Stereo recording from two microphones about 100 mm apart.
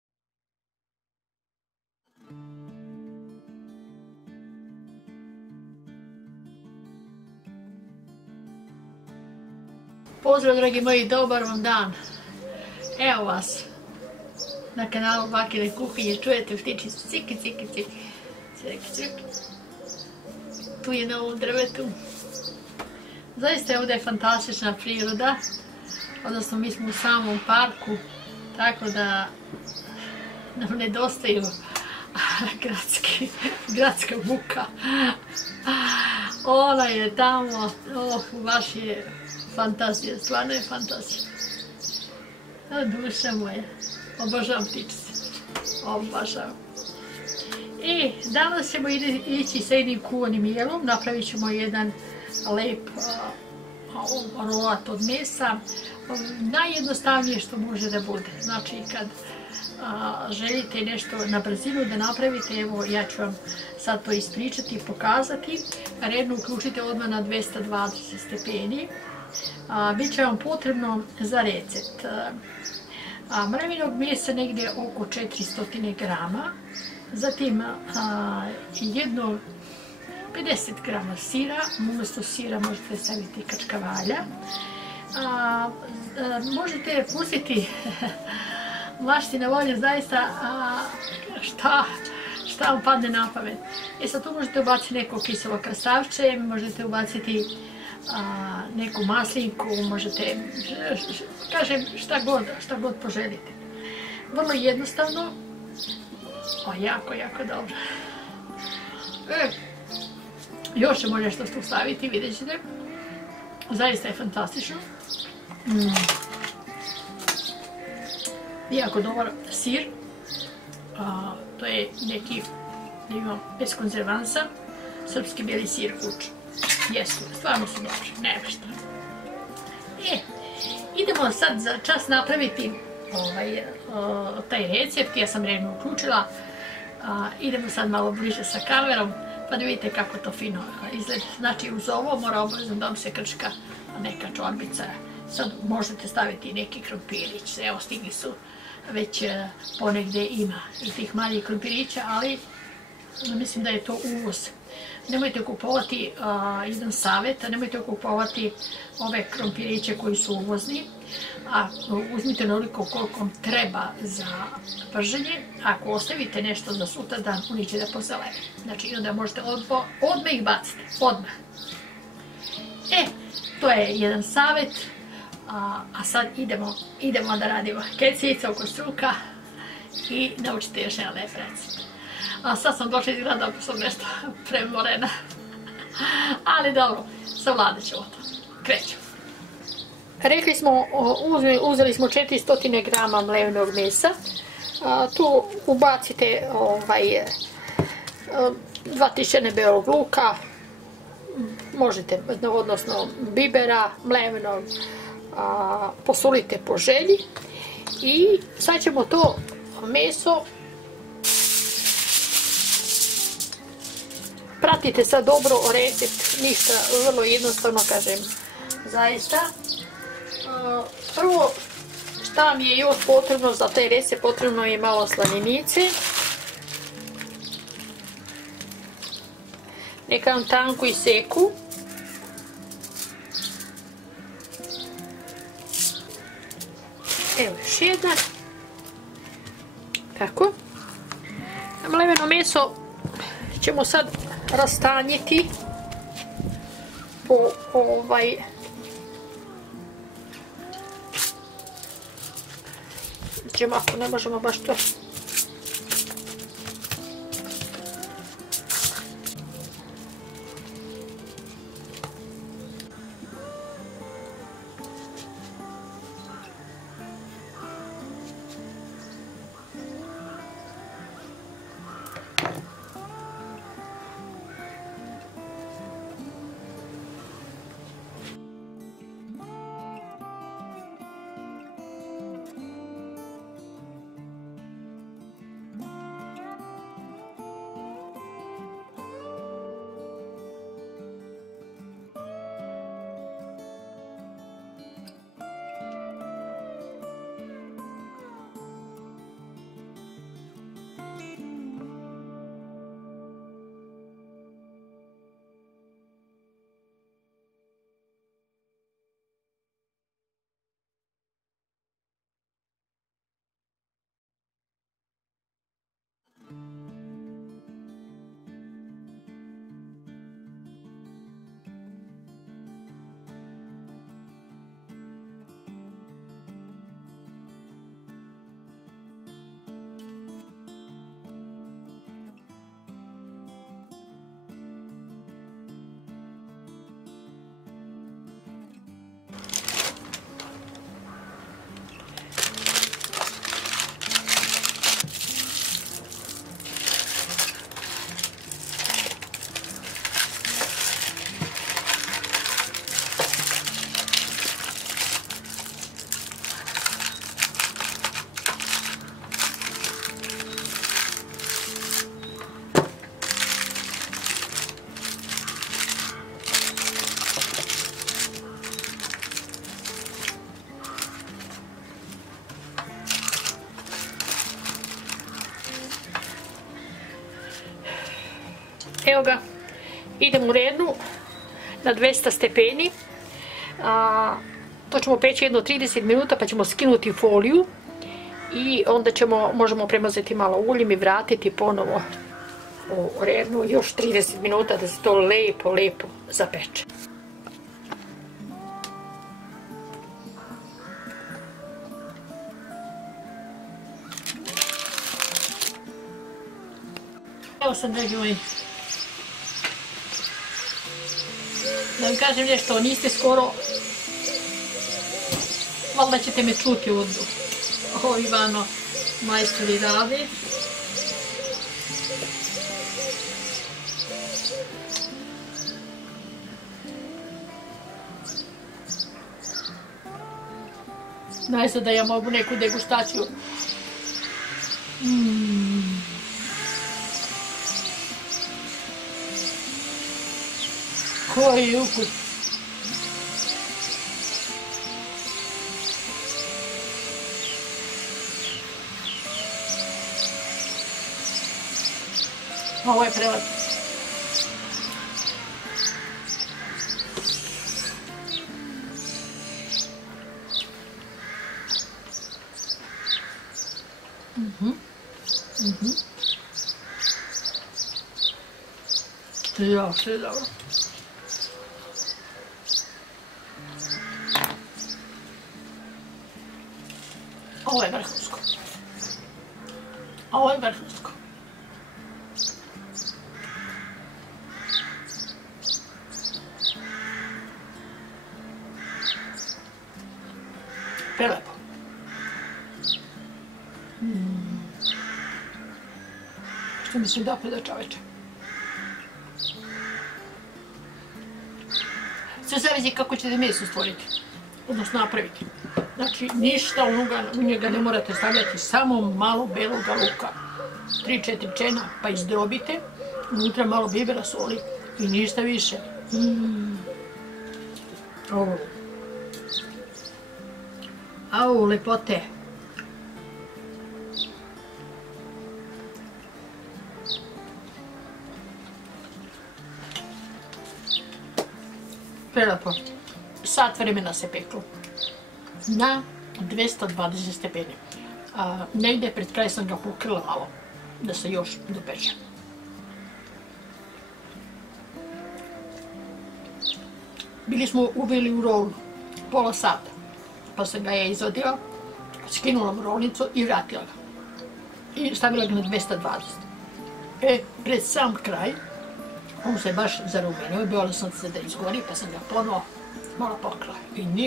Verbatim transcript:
Pozdrav dragi moji, dobar vam dan. Evo vas na kanalu Bakine kuhinje, čujete ptičicu, ciki, ciki, ciki, ciki, ciki. Tu je na ovom drvetu. Zaista je ovdje fantastična priroda, odnosno mi smo u samom parku, tako da nam nedostaju gradski, gradska buka. Ona je tamo, oh, baš je fantazija, stvarno je fantazija. Duša moja, obožavam ptičice, obožavam. I danas ćemo ići sa jednim kuvanim jelom, napravit ćemo jedan lep rolat od mesa, najjednostavnije što može da bude. Znači kad želite nešto na brzinu da napravite, evo ja ću vam sad to ispričati i pokazati. Redno uključite odmah na dvesta dvadeset stepeni. Biće vam potrebno za recept mrvinog mesa negdje oko četiristo grama, zatim jedno pedeset grama sira, umjesto sira možete staviti kačkavalja. Možete pustiti mašti na volju zaista šta šta vam padne na pamet. E sad tu možete ubaciti neko kiselo krastavče, možete ubaciti neku maslinku, možete, kažem, šta god, šta god poželite. Vrlo jednostavno, o, jako, jako dobro. E, još ćemo nešto tu staviti, vidjet ćete. Zaista je fantastično. Mm. Jako dobar sir. A, to je neki, imam, bez konzervansa, srpski bijeli sir kuč. Jesu, stvarno su dobri, nema šta. E, idemo sad za čas napraviti ovaj, o, taj recept, ja sam redno uključila. A, idemo sad malo bliže sa kamerom, pa da vidite kako to fino izgleda. Znači uz ovo mora obavezno da vam se krčka neka čorbica. Sad možete staviti neki krompirić, evo stigli su već ponegde ima i tih manjih krompirića, ali mislim da je to uvoz. Nemojte kupovati, uh, jedan savjet, nemojte kupovati ove krompiriće koji su uvozni, a uzmite onoliko koliko vam treba za prženje. Ako ostavite nešto za sutra dan, oni će da pozelene. Znači, onda možete odmah, odmah ih baciti, odmah. E, to je jedan savjet, a, a sad idemo, idemo da radimo kecijice oko struka i naučite još jedan lep recept. A sad sam došla izgleda ako sam nešto premorena. Ali dobro, savladat ćemo to. Krećemo. Rekli smo, uzeli, uzeli smo četiristo grama mlevenog mesa. A, tu ubacite ovaj, dva tišćene belog luka, možete, odnosno bibera, mlevenog, a, posolite po želji. I sad ćemo to meso pratite sad dobro recept, ništa, vrlo jednostavno kažem, zaista. Prvo, šta vam je još potrebno za taj recept, potrebno je malo slaninice. Neka vam tanku i seku. Evo još jedna. Tako. Mleveno meso ćemo sad rastanjiti po ovaj ćemo, ako ne možemo baš to Evo ga, idem u rednu na dvesta stepeni, a, to ćemo peći jedno trideset minuta pa ćemo skinuti foliju i onda ćemo, možemo premazati malo uljem i vratiti ponovo u rednu još trideset minuta da se to lepo, lepo zapeče. Evo sam dragi moji. Da vam kažem nešto, niste skoro, valjda ćete me čuti od ovo Ivano majstori radi. Najzad da ja mogu neku degustaciju. Mm. Koji ukus! Ovo je prelepo. Mhm. Mhm. Ja, sve dobro. Ovo je vrhunsko. Ovo je vrhunsko. Prelepo. Mm. Što mi se dopada, čoveče. Sve zavisi kako ćete meso stvoriti, odnosno napraviti. Znači, ništa u njega ne morate stavljati, samo malo beloga luka. tri četiri čena, pa izdrobite, unutra malo bibera, soli i ništa više. Mm. Ovo. Au, lepote. Prelepo. Sat vremena se peklo. Na dvesta dvadeset stepeni. A, negdje pred kraj sam ga pokrila malo, da se još dopeče. Bili smo ubili u rolu pola sata, pa sam ga je izvadila, skinula mu rolnicu i vratila ga. I stavila ga na dvesta dvadeset. E, pred sam kraj, on se baš zarumenio, bila sam se da izgori, pa sam ga ponovo malo pokrila. I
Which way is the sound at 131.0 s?
5° right (ahead or behind).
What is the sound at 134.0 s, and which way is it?
A woman's voice, 5° right (ahead or behind).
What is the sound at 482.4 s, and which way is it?
Music, 10° left (ahead or behind).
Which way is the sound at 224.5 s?
15° right (ahead or behind).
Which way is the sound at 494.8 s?
10° left (ahead or behind).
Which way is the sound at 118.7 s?
5° right (ahead or behind).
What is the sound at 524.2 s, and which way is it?
Music, 10° left (ahead or behind).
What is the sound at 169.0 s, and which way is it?
A woman's voice, 5° right (ahead or behind).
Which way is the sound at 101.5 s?
5° right (ahead or behind).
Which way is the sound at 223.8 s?
25° right (ahead or behind).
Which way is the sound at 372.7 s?
Centre (ahead or behind).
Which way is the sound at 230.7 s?
5° right (ahead or behind).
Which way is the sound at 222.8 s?
15° right (ahead or behind).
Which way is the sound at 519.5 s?
10° left (ahead or behind).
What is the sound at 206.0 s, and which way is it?
A woman's voice, 30° right (ahead or behind).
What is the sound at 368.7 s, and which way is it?
Music, 5° left (ahead or behind).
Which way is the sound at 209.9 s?
35° right (ahead or behind).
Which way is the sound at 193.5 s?
Centre (ahead or behind).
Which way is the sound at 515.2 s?
10° right (ahead or behind).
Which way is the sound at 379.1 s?
20° right (ahead or behind).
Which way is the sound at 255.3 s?
Centre (ahead or behind).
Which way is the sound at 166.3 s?
Centre (ahead or behind).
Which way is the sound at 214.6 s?
20° right (ahead or behind).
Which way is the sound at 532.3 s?
5° right (ahead or behind).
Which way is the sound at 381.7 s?
5° right (ahead or behind).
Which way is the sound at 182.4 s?
5° right (ahead or behind).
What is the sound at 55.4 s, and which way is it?
Speech, 10° right (ahead or behind).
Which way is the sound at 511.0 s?
5° right (ahead or behind).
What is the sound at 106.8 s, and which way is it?
A woman's voice, 5° right (ahead or behind).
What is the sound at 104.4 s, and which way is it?
A woman's voice, 5° right (ahead or behind).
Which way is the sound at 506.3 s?
5° right (ahead or behind).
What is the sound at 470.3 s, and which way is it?
Bird, 10° left (ahead or behind).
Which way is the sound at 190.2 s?
30° right (ahead or behind).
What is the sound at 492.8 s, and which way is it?
Music, 10° left (ahead or behind).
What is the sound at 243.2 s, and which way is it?
Dog, 15° right (ahead or behind).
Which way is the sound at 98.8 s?
10° right (ahead or behind).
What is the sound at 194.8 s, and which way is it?
Speech, 30° right (ahead or behind).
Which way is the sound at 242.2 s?
10° right (ahead or behind).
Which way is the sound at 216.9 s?
5° right (ahead or behind).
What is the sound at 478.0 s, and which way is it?
Bird, 10° left (ahead or behind).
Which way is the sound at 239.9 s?
15° right (ahead or behind).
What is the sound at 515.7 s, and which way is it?
Speech, 5° left (ahead or behind).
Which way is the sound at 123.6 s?
5° right (ahead or behind).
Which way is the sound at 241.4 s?
10° right (ahead or behind).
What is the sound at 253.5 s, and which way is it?
Speech, 5° right (ahead or behind).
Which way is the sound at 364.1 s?
5° left (ahead or behind).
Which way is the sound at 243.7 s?
25° right (ahead or behind).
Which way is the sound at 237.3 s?
25° right (ahead or behind).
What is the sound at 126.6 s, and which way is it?
Speech, centre (ahead or behind).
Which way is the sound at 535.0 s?
10° left (ahead or behind).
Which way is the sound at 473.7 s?
10° left (ahead or behind).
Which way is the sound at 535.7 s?
Centre (ahead or behind).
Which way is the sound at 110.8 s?
5° right (ahead or behind).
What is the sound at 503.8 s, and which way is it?
Speech, 10° left (ahead or behind).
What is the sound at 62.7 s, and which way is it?
Speech, 5° right (ahead or behind).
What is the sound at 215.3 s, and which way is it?
Chopping, centre (ahead or behind).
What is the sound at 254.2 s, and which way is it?
Speech, 15° right (ahead or behind).